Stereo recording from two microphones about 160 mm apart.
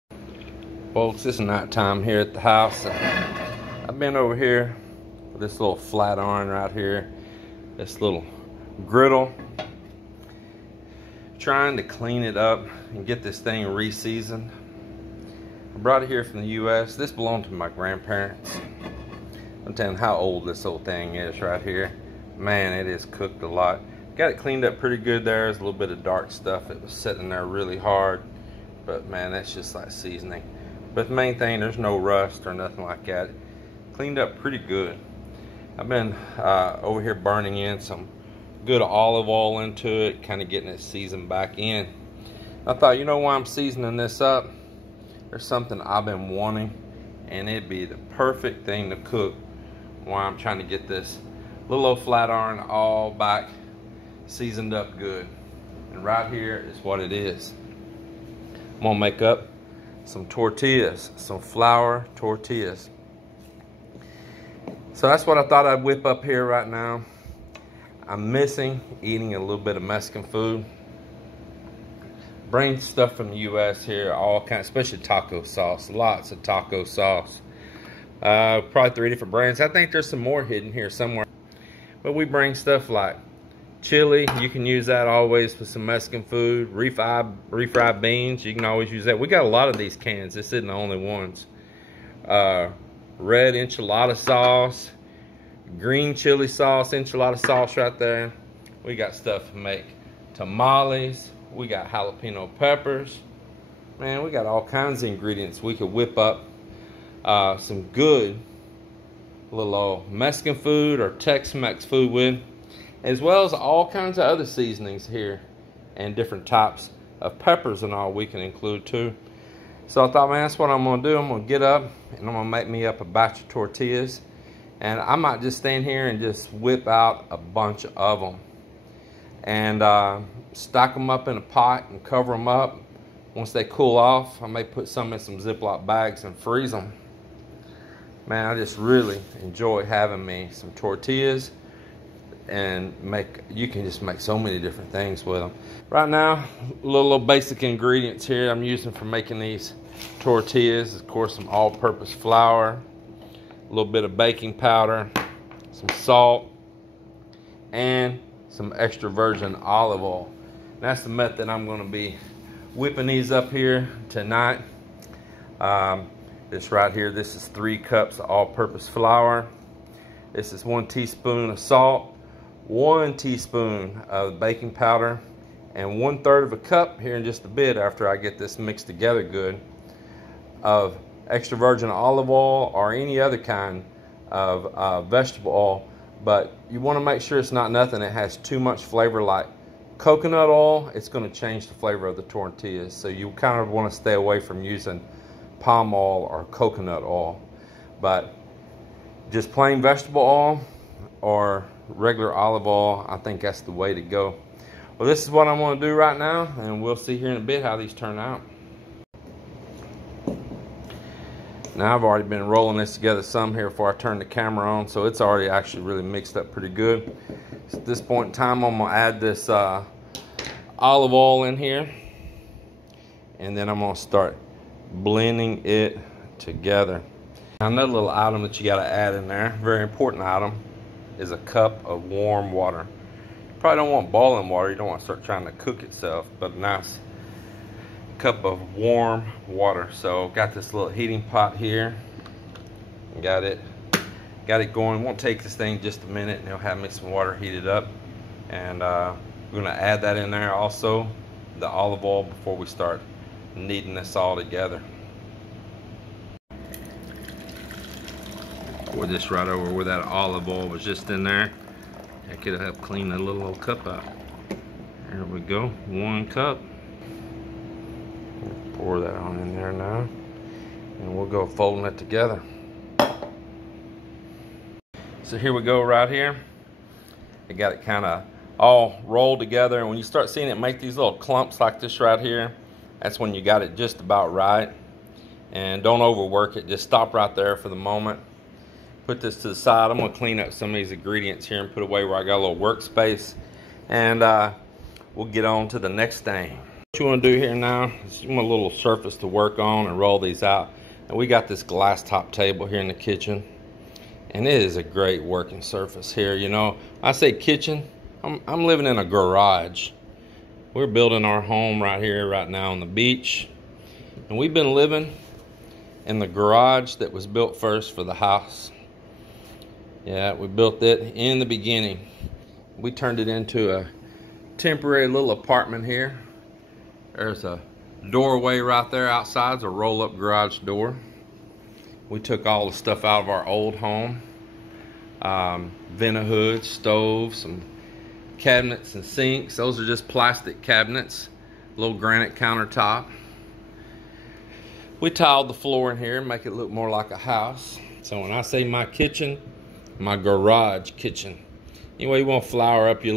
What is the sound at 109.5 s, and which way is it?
Speech, 20° right (ahead or behind).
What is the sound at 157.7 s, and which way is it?
Speech, 5° right (ahead or behind).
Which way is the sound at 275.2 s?
5° right (ahead or behind).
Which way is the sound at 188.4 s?
20° right (ahead or behind).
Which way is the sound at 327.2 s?
5° right (ahead or behind).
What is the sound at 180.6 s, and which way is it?
Speech, 20° right (ahead or behind).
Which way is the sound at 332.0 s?
20° right (ahead or behind).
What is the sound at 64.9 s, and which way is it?
A man's voice, 20° right (ahead or behind).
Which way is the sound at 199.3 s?
20° right (ahead or behind).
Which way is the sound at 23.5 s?
5° right (ahead or behind).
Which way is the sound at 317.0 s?
Centre (ahead or behind).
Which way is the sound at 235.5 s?
10° right (ahead or behind).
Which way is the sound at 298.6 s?
15° right (ahead or behind).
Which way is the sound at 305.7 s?
15° right (ahead or behind).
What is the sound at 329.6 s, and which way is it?
Speech, 15° right (ahead or behind).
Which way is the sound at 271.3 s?
Centre (ahead or behind).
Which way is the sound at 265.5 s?
5° right (ahead or behind).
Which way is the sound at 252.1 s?
25° left (ahead or behind).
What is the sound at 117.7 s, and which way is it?
Speech, 15° right (ahead or behind).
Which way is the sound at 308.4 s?
15° right (ahead or behind).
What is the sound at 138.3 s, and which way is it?
Speech, 20° right (ahead or behind).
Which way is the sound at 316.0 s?
20° right (ahead or behind).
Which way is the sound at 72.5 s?
15° right (ahead or behind).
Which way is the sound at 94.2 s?
10° right (ahead or behind).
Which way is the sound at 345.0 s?
10° right (ahead or behind).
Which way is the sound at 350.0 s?
40° right (ahead or behind).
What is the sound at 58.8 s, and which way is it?
Speech, 10° right (ahead or behind).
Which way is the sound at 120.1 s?
15° right (ahead or behind).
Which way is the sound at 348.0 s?
50° right (ahead or behind).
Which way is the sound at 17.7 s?
5° right (ahead or behind).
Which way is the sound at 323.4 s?
25° right (ahead or behind).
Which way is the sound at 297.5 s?
Centre (ahead or behind).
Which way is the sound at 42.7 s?
15° right (ahead or behind).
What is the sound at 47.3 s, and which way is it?
Speech, 10° right (ahead or behind).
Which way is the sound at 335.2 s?
15° right (ahead or behind).